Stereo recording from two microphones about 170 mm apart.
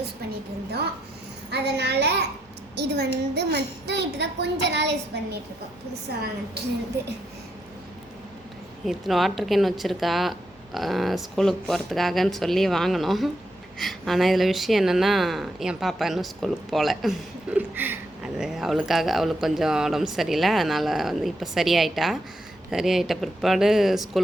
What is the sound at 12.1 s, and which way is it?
A woman's voice, centre (ahead or behind).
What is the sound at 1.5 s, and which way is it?
A woman's voice, 80° right.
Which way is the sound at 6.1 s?
65° right (ahead or behind).